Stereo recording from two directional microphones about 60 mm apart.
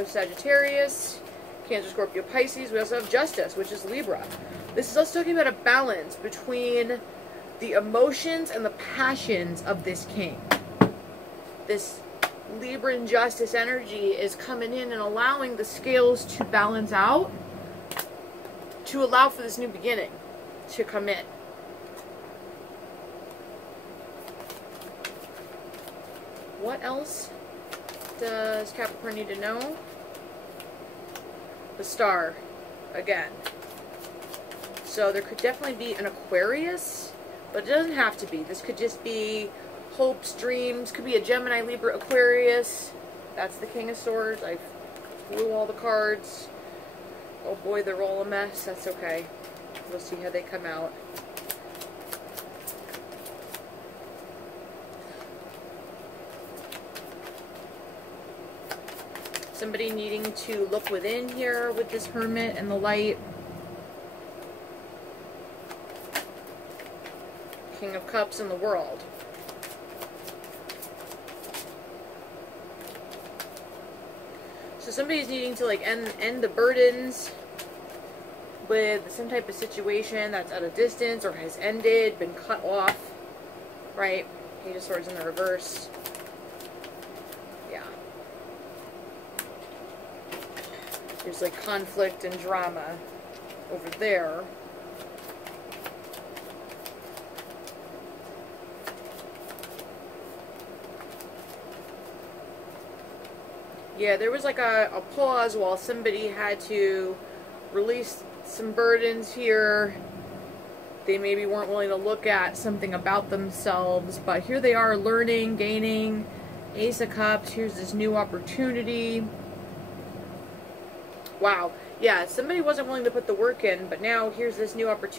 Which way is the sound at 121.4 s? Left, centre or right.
Centre.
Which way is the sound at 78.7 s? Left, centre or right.
Right.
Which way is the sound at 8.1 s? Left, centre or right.
Centre.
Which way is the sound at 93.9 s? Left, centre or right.
Centre.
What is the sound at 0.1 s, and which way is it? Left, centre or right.
Speech, centre.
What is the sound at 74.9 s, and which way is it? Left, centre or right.
Speech, centre.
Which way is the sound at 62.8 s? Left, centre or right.
Centre.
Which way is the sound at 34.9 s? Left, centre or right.
Centre.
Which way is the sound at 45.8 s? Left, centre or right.
Centre.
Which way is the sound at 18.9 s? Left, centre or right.
Centre.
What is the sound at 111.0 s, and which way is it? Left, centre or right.
A woman's voice, centre.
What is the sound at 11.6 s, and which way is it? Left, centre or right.
Speech, centre.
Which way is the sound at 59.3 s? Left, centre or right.
Centre.